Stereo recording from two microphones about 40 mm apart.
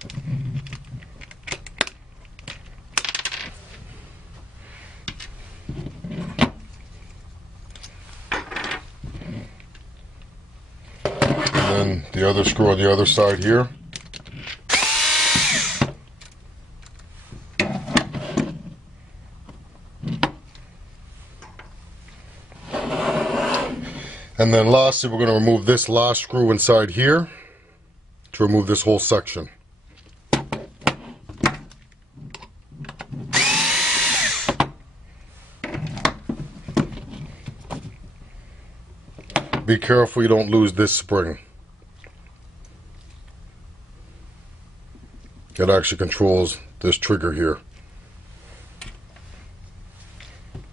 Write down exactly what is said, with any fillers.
And then the other screw on the other side here. And then lastly, we're going to remove this last screw inside here to remove this whole section. Be careful you don't lose this spring. It actually controls this trigger here.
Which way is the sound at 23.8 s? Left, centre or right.
Right.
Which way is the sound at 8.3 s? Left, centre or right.
Centre.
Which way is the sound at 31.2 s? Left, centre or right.
Centre.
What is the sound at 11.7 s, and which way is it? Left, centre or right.
Speech, right.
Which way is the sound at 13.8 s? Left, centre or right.
Right.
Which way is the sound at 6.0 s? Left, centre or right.
Centre.